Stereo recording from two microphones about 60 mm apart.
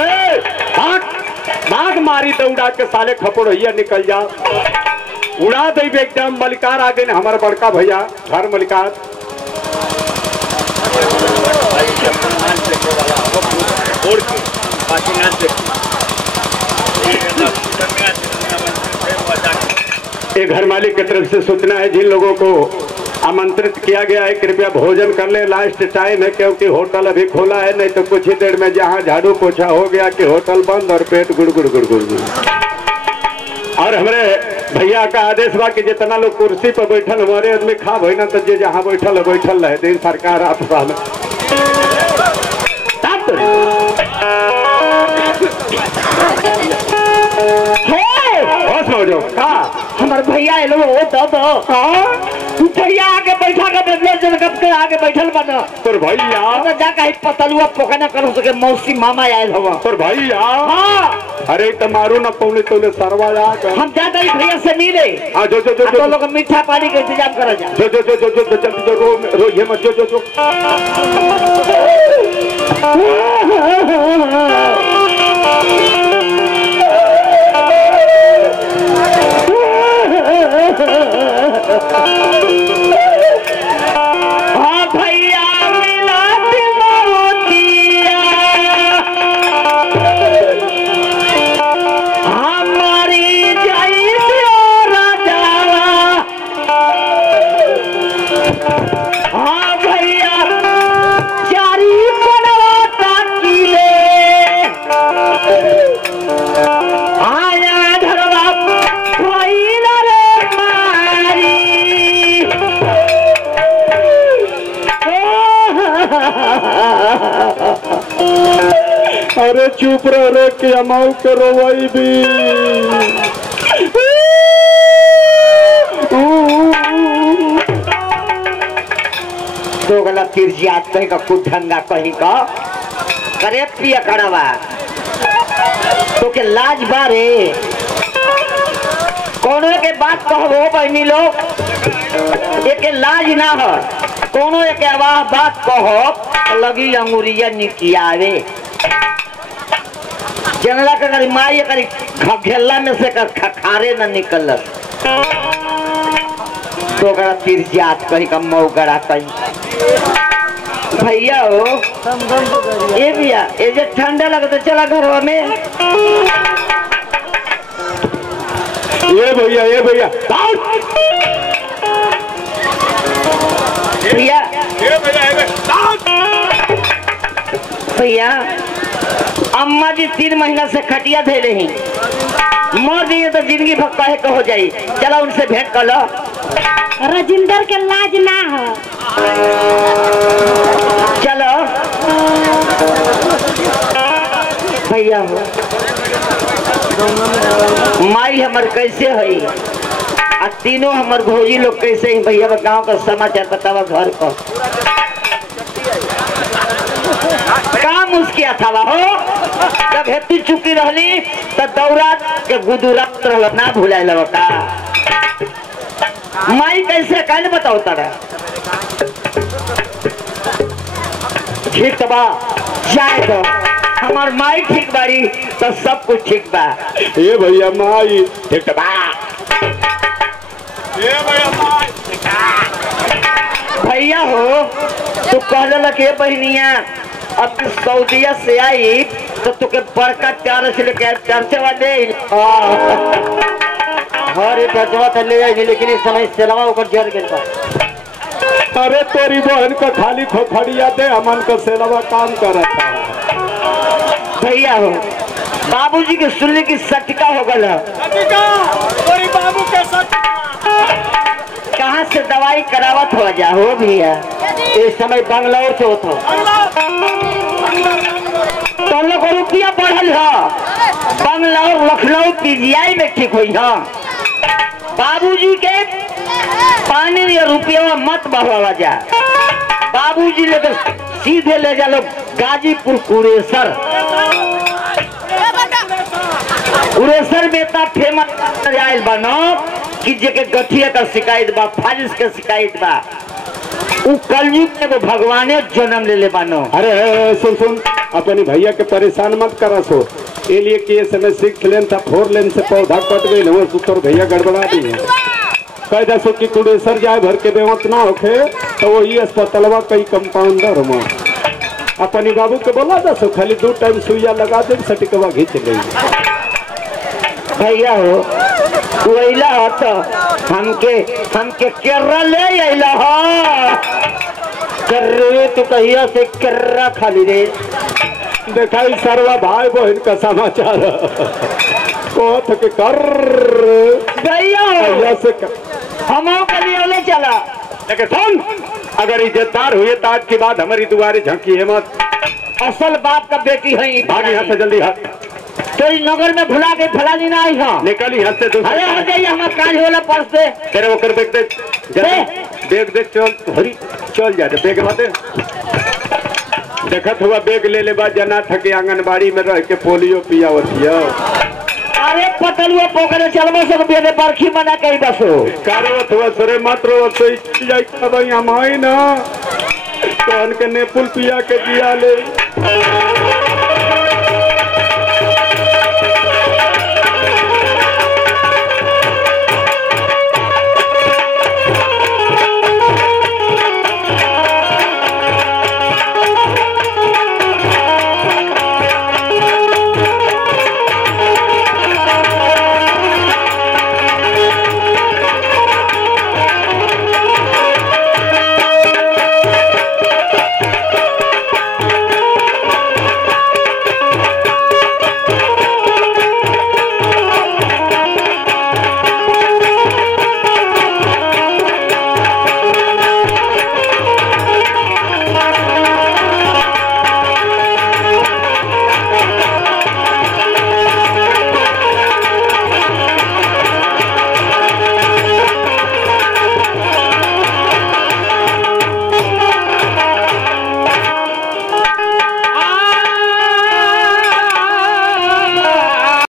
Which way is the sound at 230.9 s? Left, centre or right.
Centre.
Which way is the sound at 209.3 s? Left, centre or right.
Centre.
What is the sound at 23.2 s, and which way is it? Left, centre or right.
A man's voice, left.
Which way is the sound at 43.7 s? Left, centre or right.
Centre.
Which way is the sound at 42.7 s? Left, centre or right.
Left.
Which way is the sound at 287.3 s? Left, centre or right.
Left.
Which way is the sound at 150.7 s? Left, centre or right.
Left.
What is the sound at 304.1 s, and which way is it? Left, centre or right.
Speech, centre.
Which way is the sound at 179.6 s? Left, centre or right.
Left.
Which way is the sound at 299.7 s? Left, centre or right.
Centre.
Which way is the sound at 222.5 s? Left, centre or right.
Centre.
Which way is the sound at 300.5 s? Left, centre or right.
Left.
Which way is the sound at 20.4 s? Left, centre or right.
Left.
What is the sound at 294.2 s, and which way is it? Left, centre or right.
Speech, left.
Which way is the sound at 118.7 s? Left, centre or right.
Left.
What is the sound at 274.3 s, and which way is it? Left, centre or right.
Music, left.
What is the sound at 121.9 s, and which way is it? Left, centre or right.
Music, left.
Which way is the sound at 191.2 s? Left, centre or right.
Left.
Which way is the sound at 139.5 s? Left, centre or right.
Left.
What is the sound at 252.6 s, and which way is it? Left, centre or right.
Music, left.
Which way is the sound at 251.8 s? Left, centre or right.
Centre.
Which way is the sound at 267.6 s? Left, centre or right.
Centre.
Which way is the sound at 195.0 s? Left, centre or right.
Left.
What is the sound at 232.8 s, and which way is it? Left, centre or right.
Music, centre.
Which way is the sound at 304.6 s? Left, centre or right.
Left.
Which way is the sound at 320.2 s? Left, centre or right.
Centre.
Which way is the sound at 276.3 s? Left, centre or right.
Centre.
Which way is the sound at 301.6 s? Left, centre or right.
Centre.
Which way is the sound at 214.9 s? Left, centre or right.
Left.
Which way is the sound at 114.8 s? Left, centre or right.
Left.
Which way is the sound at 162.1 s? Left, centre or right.
Centre.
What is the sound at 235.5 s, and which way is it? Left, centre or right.
Music, left.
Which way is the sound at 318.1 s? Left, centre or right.
Centre.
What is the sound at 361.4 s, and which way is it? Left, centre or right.
A man's voice, left.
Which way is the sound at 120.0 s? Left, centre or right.
Left.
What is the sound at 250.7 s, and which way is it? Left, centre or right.
Music, left.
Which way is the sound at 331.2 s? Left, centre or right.
Centre.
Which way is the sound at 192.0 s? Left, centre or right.
Centre.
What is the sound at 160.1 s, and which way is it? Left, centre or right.
Music, left.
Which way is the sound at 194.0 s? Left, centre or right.
Centre.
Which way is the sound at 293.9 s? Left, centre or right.
Centre.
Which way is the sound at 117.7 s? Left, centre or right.
Centre.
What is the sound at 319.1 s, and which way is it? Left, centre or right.
Speech, left.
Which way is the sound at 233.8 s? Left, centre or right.
Left.